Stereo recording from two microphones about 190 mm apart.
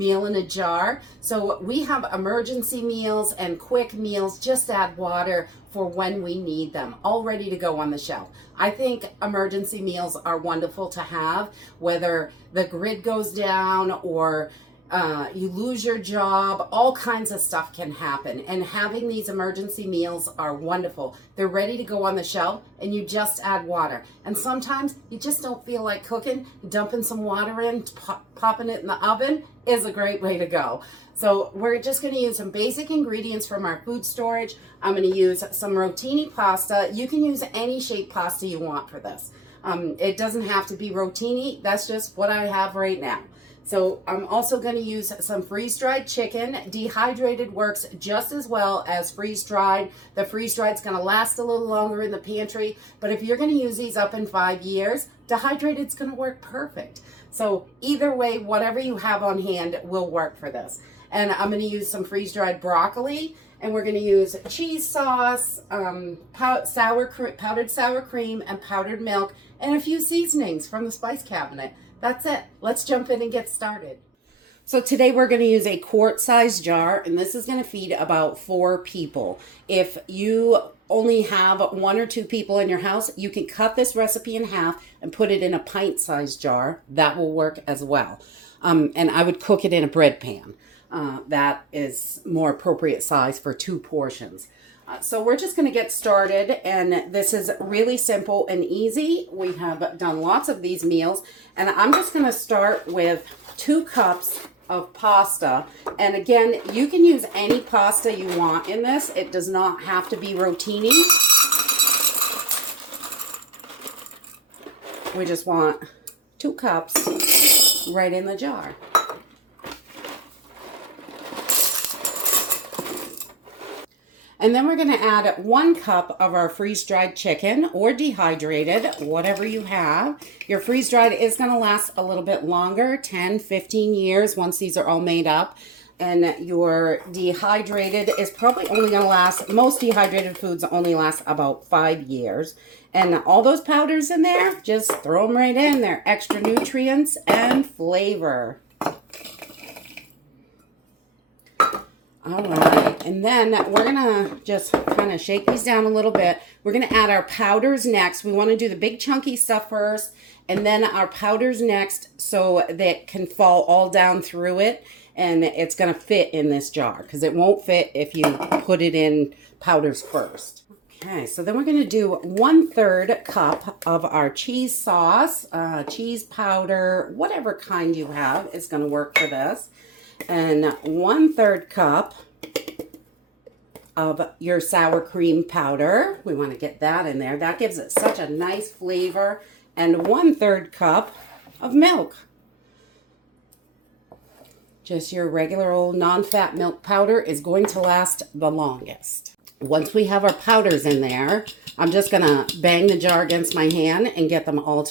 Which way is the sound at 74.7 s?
55° right (ahead or behind).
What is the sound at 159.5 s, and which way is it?
Speech, 50° right (ahead or behind).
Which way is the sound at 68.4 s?
25° right (ahead or behind).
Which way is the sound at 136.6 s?
50° right (ahead or behind).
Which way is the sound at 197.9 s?
50° right (ahead or behind).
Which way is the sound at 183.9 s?
55° right (ahead or behind).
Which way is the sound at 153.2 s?
45° right (ahead or behind).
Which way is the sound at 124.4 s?
55° right (ahead or behind).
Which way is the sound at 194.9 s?
50° right (ahead or behind).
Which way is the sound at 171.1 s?
50° right (ahead or behind).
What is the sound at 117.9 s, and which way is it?
Speech, 55° right (ahead or behind).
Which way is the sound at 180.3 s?
60° right (ahead or behind).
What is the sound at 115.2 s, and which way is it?
Speech, 55° right (ahead or behind).